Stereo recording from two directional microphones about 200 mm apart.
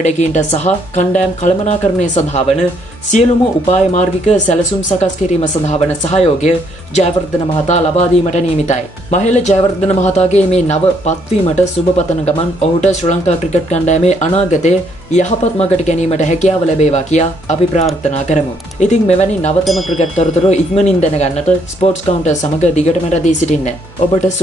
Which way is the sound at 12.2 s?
35° left (ahead or behind).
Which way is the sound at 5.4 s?
35° left (ahead or behind).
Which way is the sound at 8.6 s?
35° left (ahead or behind).